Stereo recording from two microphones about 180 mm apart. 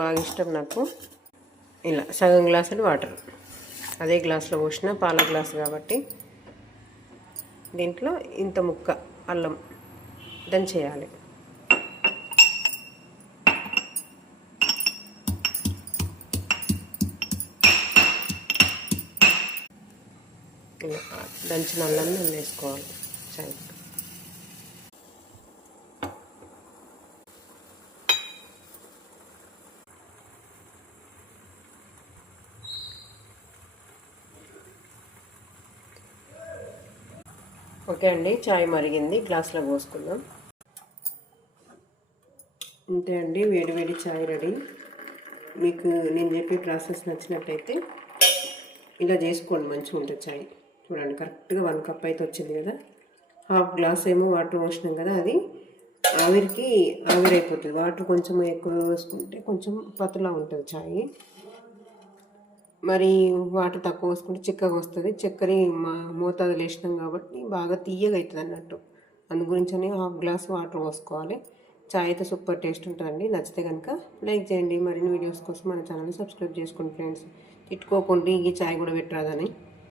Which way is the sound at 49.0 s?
60° left (ahead or behind).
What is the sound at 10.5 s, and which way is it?
Cutlery, 5° left (ahead or behind).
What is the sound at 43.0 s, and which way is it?
Speech, 60° left (ahead or behind).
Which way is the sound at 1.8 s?
5° left (ahead or behind).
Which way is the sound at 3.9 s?
5° left (ahead or behind).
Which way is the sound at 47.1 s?
60° left (ahead or behind).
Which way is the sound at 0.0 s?
5° left (ahead or behind).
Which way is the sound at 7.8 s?
5° left (ahead or behind).